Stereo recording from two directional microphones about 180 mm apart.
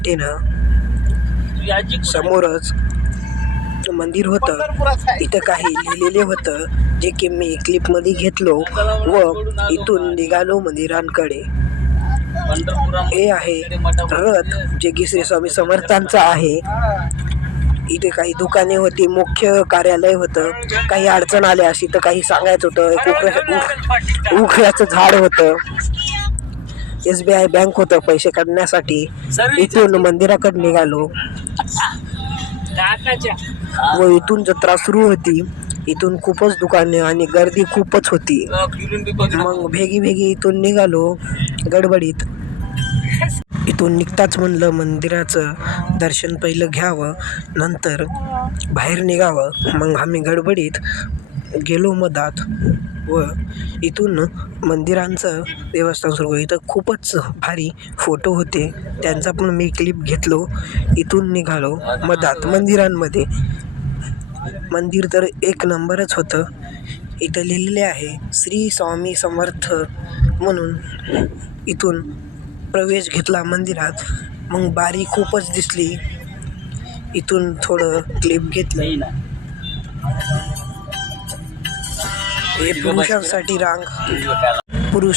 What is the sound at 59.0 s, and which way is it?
Speech, 35° left (ahead or behind).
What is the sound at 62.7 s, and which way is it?
Speech, 35° left (ahead or behind).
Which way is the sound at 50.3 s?
55° left (ahead or behind).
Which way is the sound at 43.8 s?
55° left (ahead or behind).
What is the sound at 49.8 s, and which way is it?
Speech, 35° left (ahead or behind).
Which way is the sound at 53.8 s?
50° left (ahead or behind).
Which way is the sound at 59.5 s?
50° left (ahead or behind).